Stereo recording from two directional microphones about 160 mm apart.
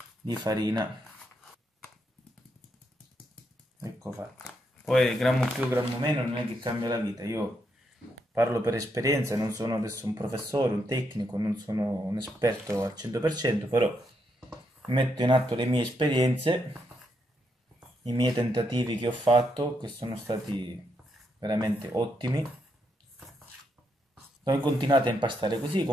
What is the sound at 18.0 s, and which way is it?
Speech, 30° right (ahead or behind).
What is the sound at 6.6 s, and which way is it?
Speech, 25° right (ahead or behind).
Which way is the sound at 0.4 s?
25° right (ahead or behind).